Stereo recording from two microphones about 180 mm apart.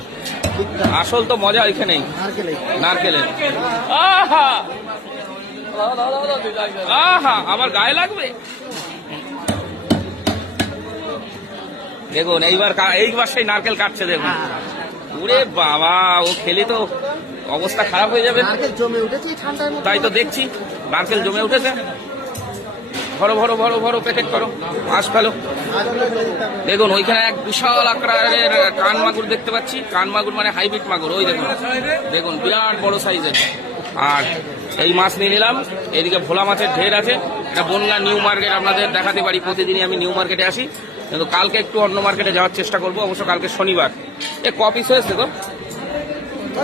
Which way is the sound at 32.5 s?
20° left (ahead or behind).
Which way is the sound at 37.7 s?
Centre (ahead or behind).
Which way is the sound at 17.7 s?
Centre (ahead or behind).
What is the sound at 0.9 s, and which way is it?
A man's voice, 15° right (ahead or behind).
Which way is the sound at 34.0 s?
Centre (ahead or behind).